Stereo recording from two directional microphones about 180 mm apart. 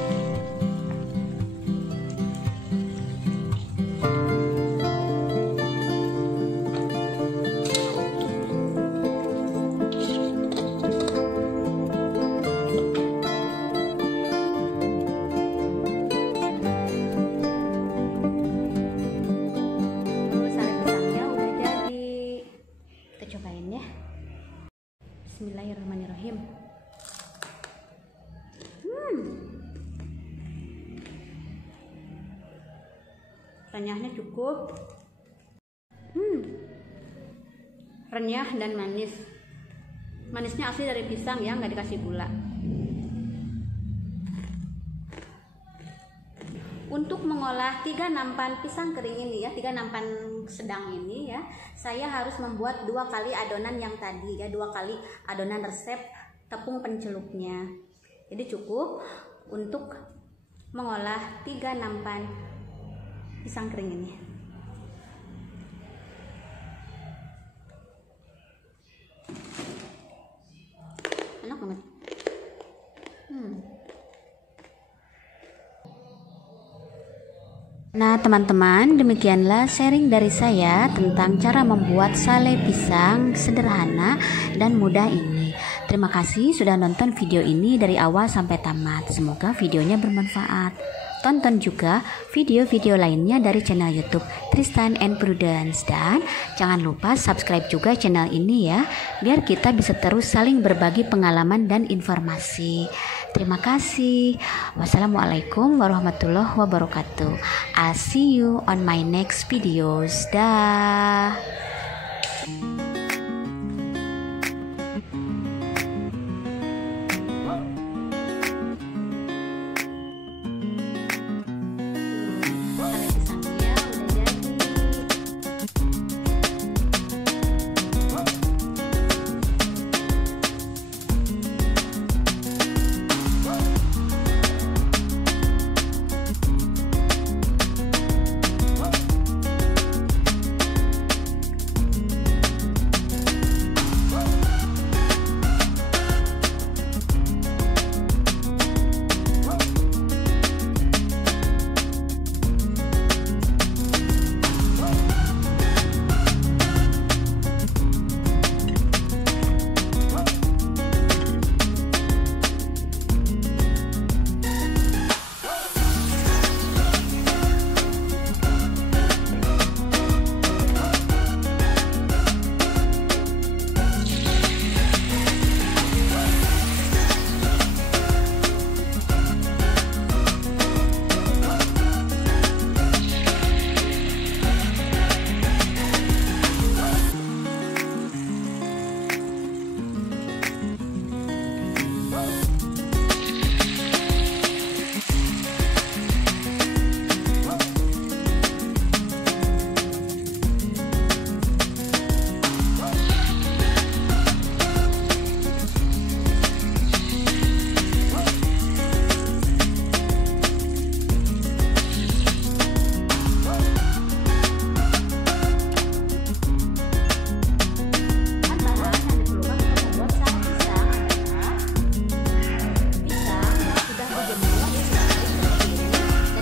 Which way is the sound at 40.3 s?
10° left (ahead or behind).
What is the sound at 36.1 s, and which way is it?
Music, 10° left (ahead or behind).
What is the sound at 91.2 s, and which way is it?
A woman's voice, 25° left (ahead or behind).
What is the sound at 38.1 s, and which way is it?
A woman's voice, 10° left (ahead or behind).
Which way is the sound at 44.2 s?
10° left (ahead or behind).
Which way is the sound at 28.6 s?
10° left (ahead or behind).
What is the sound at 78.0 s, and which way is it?
A woman's voice, 30° left (ahead or behind).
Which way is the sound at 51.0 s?
10° left (ahead or behind).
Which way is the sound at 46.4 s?
5° left (ahead or behind).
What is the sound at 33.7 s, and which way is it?
A woman's voice, 10° left (ahead or behind).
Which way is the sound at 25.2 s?
10° left (ahead or behind).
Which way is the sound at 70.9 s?
5° left (ahead or behind).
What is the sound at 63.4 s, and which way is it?
A woman's voice, 10° left (ahead or behind).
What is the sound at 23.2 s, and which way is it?
A woman's voice, 10° left (ahead or behind).